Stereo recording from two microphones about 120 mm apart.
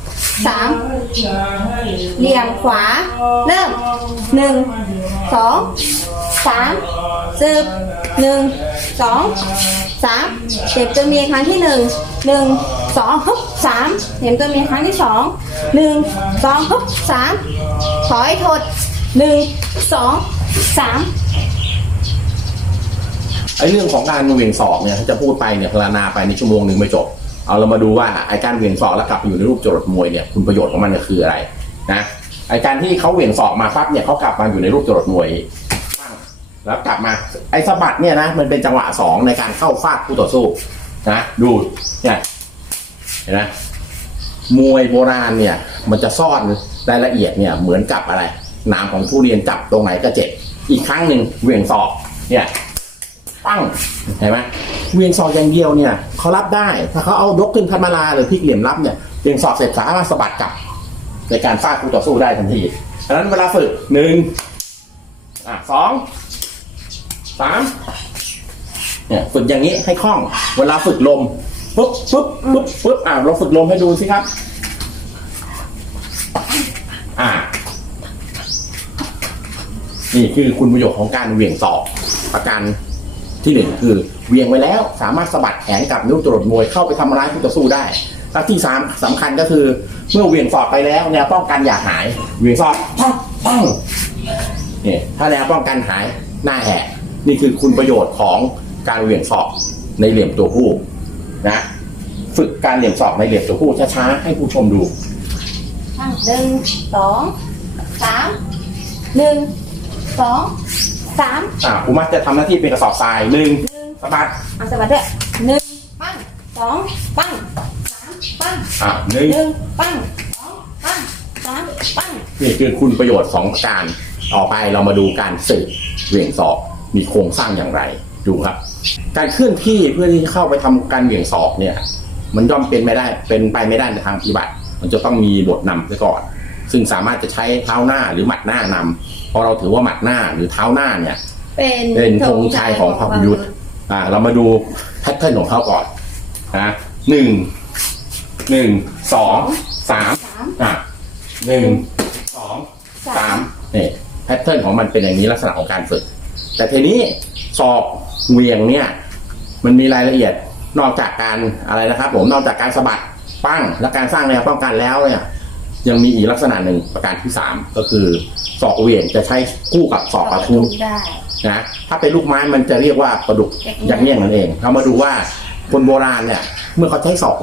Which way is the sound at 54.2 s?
35° right (ahead or behind).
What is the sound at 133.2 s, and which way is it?
A woman's voice, 35° right (ahead or behind).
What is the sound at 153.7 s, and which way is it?
A woman's voice, 30° right (ahead or behind).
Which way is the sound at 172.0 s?
30° right (ahead or behind).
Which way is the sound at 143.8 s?
35° right (ahead or behind).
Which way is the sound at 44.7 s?
30° right (ahead or behind).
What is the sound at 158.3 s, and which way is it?
Speech, 25° right (ahead or behind).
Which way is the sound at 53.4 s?
15° right (ahead or behind).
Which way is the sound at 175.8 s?
30° right (ahead or behind).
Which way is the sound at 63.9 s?
30° right (ahead or behind).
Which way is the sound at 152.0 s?
15° left (ahead or behind).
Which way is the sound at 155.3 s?
30° right (ahead or behind).